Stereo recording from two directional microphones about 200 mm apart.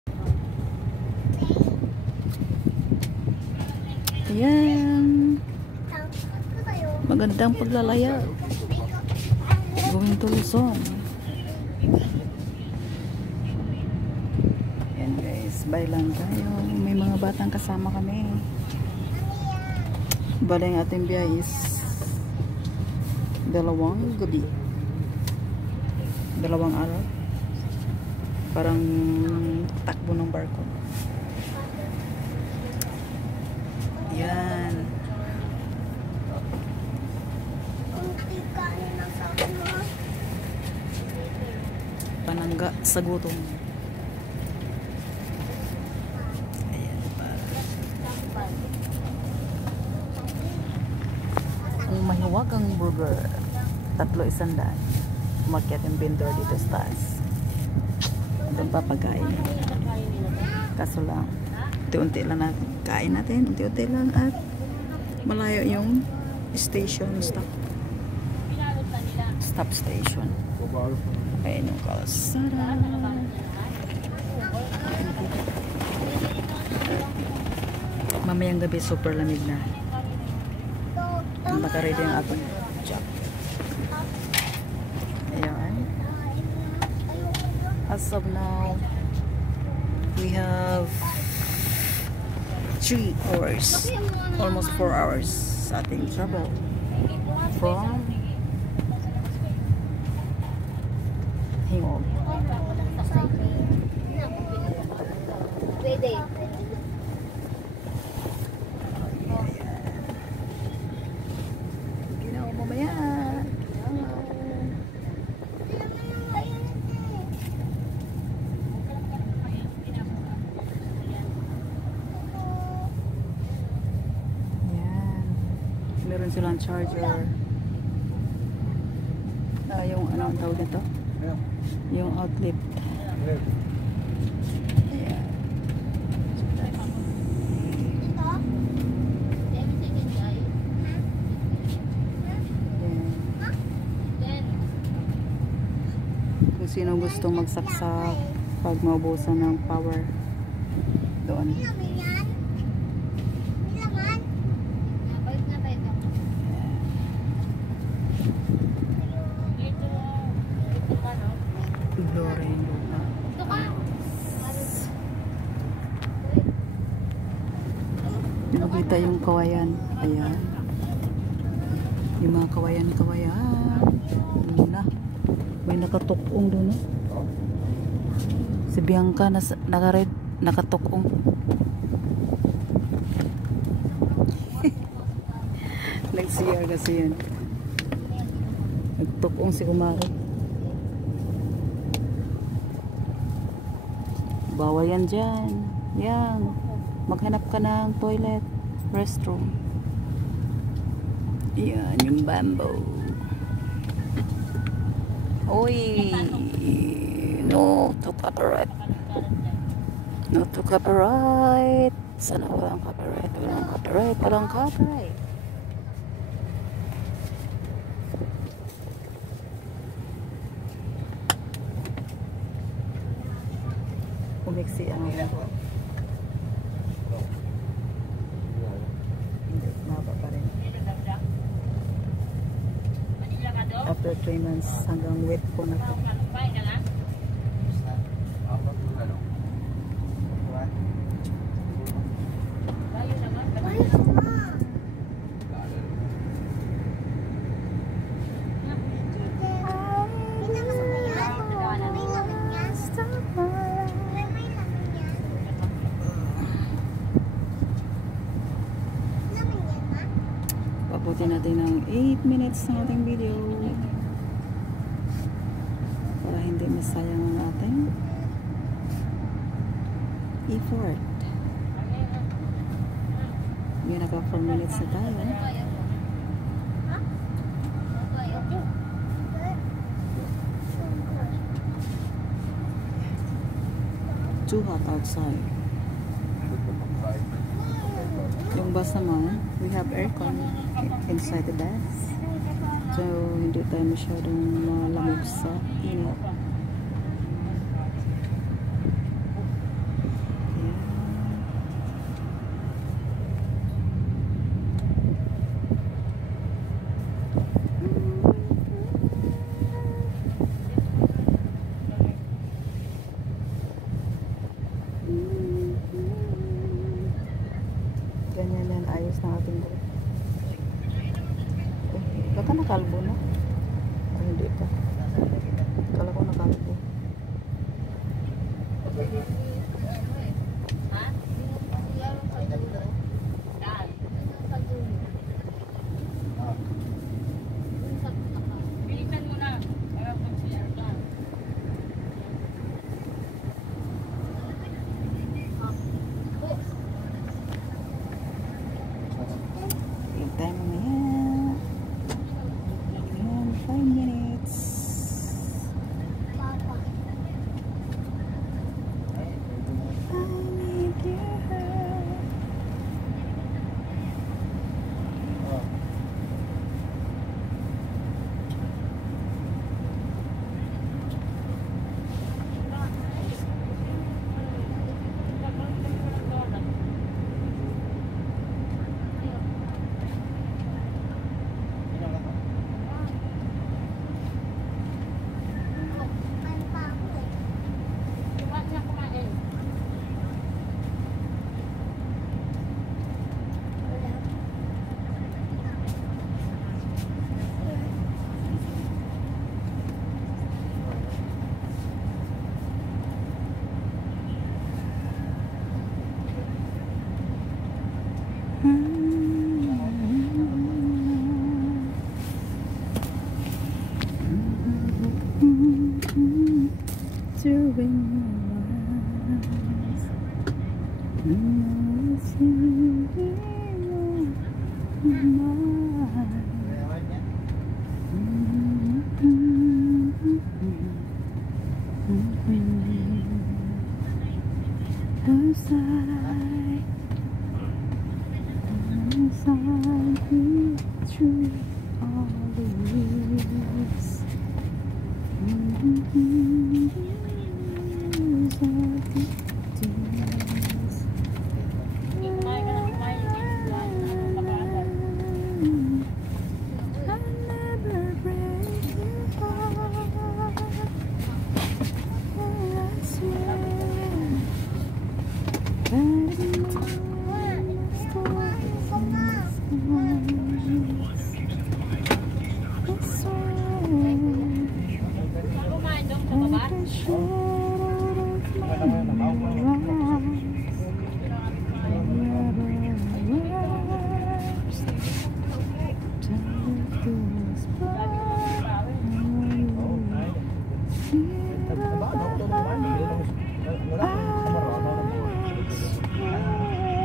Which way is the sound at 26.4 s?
10° left (ahead or behind).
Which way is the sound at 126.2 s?
10° left (ahead or behind).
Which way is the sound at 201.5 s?
40° right (ahead or behind).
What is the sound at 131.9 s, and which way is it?
Speech, 30° left (ahead or behind).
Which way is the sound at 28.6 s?
10° left (ahead or behind).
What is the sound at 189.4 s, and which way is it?
Speech, 50° right (ahead or behind).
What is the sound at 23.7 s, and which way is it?
Speech, 20° left (ahead or behind).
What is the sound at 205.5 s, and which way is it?
Speech, 55° right (ahead or behind).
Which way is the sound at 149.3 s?
10° left (ahead or behind).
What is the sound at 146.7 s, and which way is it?
Speech, centre (ahead or behind).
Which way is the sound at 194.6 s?
25° right (ahead or behind).